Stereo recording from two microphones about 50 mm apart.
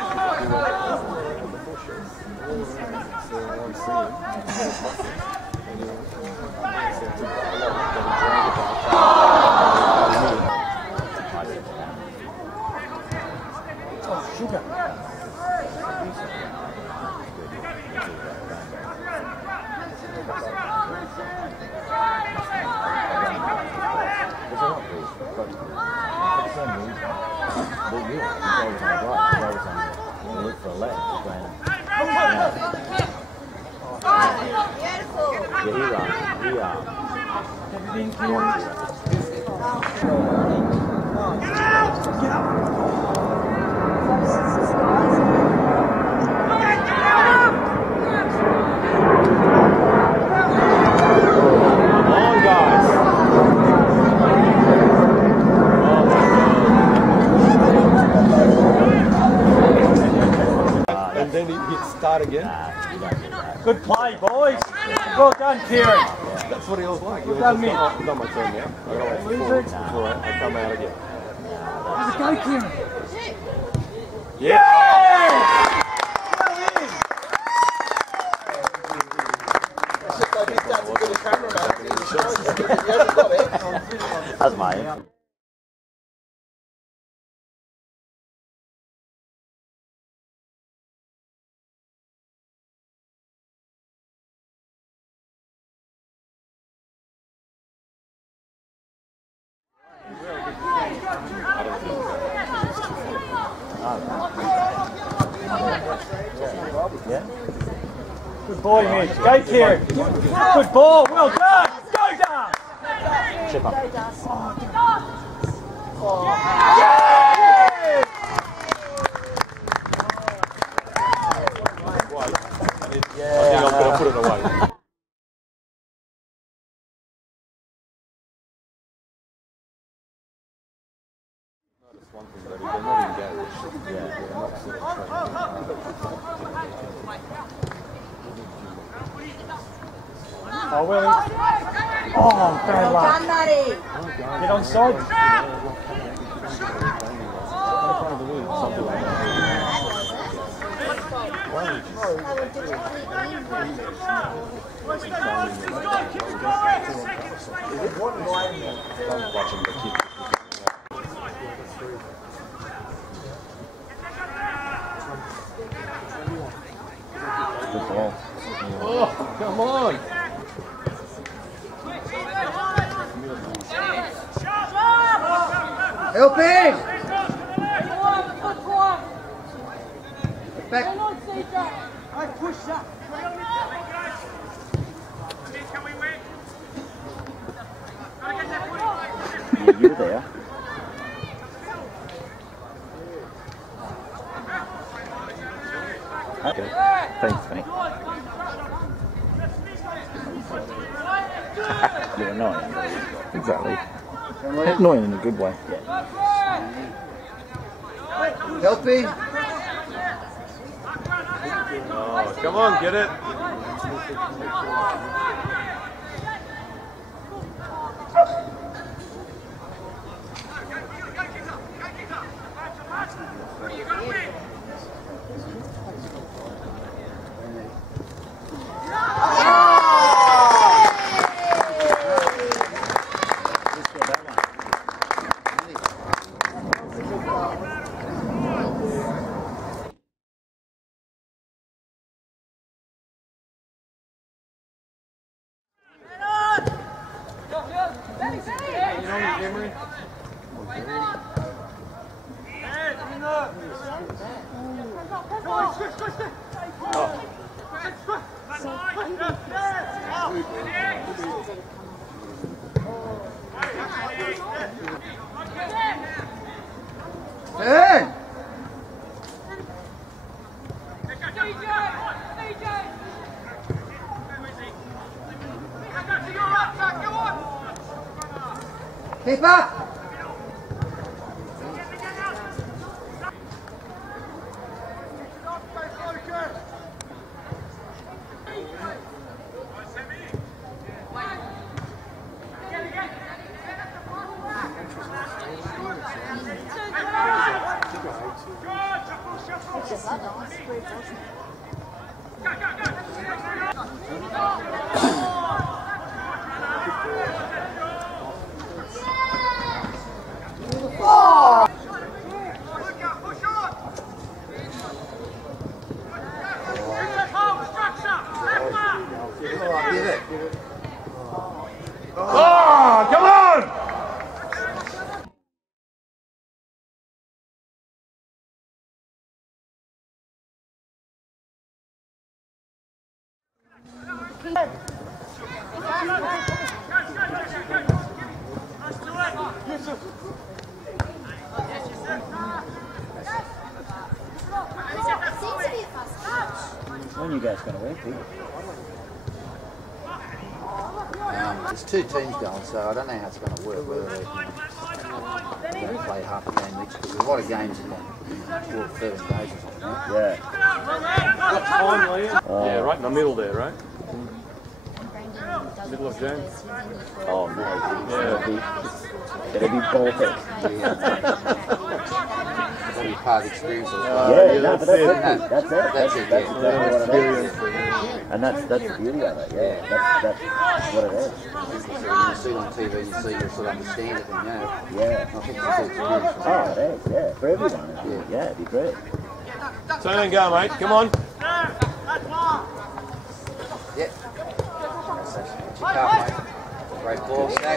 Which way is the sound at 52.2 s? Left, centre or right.
Centre.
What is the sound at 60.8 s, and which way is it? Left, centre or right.
Chatter, centre.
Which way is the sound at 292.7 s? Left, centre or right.
Centre.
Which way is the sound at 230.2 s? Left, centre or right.
Centre.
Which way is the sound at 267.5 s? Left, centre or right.
Right.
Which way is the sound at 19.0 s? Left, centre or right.
Centre.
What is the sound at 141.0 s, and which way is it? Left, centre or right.
Speech, centre.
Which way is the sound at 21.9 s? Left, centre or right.
Centre.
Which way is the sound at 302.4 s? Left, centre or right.
Centre.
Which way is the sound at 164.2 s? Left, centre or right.
Centre.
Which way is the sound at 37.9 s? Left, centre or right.
Centre.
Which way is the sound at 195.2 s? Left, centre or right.
Centre.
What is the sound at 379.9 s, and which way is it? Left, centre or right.
Speech, centre.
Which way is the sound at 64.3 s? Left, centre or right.
Left.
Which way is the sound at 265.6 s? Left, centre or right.
Centre.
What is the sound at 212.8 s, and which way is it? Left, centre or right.
Speech, centre.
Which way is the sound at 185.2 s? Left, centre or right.
Centre.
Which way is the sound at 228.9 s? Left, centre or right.
Centre.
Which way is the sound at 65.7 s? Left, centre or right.
Centre.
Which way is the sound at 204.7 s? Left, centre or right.
Centre.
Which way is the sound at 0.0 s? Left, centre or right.
Centre.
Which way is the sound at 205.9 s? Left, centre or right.
Centre.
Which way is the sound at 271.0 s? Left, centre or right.
Centre.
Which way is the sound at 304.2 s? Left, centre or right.
Centre.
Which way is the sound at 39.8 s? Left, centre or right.
Centre.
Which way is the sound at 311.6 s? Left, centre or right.
Centre.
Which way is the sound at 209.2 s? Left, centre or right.
Centre.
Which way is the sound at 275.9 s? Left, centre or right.
Centre.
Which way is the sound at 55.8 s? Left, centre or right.
Centre.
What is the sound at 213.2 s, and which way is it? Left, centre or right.
Chatter, centre.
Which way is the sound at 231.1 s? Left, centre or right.
Centre.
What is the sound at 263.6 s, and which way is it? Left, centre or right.
Chatter, centre.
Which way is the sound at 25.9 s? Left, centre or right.
Centre.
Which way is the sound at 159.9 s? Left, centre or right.
Left.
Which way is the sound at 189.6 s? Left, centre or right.
Centre.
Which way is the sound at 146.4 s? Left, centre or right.
Centre.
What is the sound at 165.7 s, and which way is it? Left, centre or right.
Music, centre.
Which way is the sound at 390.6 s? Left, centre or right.
Centre.